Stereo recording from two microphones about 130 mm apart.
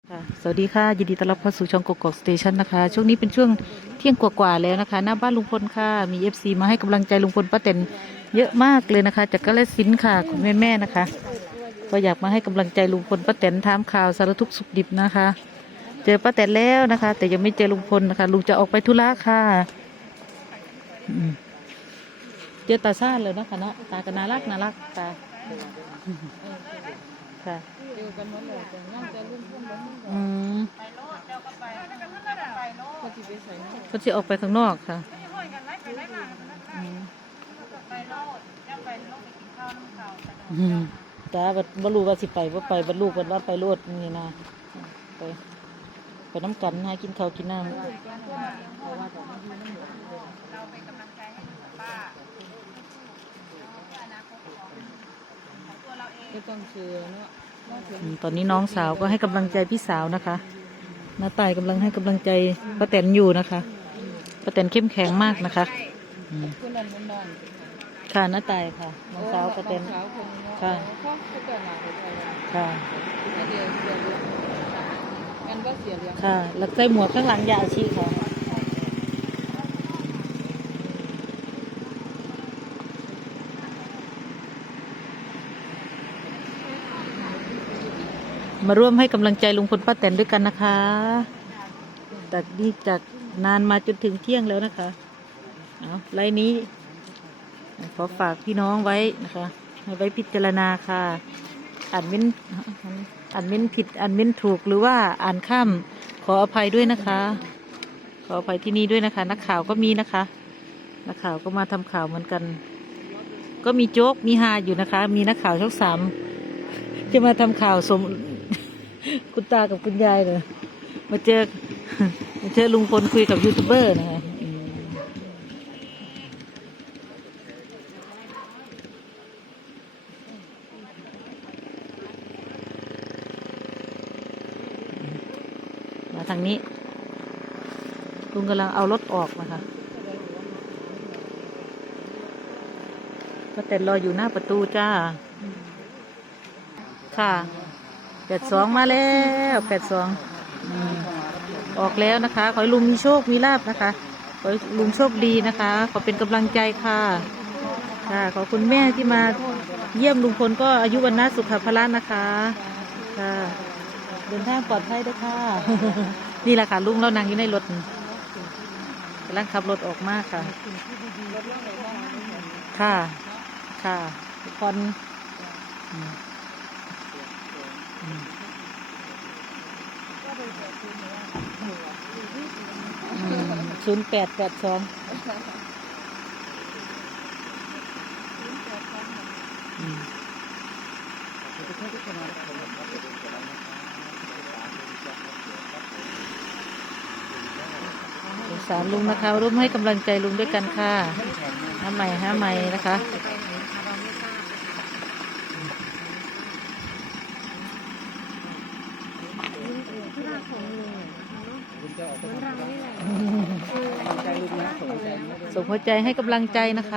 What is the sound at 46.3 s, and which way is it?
Speech, 45° right (ahead or behind).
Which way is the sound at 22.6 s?
40° right (ahead or behind).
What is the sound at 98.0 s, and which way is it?
A woman's voice, 10° right (ahead or behind).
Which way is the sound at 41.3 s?
55° right (ahead or behind).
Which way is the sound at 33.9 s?
Centre (ahead or behind).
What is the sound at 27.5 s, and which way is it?
Speech, 15° right (ahead or behind).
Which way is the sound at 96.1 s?
80° right.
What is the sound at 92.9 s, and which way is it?
Speech, 35° right (ahead or behind).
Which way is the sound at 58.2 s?
Centre (ahead or behind).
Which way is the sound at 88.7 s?
15° right (ahead or behind).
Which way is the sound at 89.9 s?
25° right (ahead or behind).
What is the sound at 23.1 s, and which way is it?
A woman's voice, 50° right (ahead or behind).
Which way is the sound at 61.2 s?
30° left (ahead or behind).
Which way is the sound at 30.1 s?
25° right (ahead or behind).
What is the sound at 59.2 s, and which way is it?
Speech, 25° right (ahead or behind).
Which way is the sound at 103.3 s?
20° right (ahead or behind).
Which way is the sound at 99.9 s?
15° right (ahead or behind).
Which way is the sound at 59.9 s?
10° right (ahead or behind).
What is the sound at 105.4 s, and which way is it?
A woman's voice, 5° right (ahead or behind).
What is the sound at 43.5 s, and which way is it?
Speech, 60° right (ahead or behind).